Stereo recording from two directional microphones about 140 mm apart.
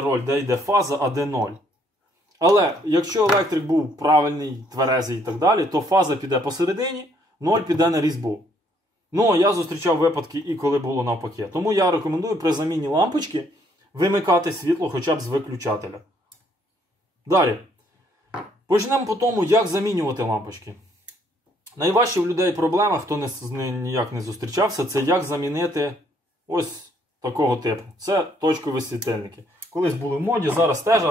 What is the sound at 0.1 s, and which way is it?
Speech, 25° right (ahead or behind).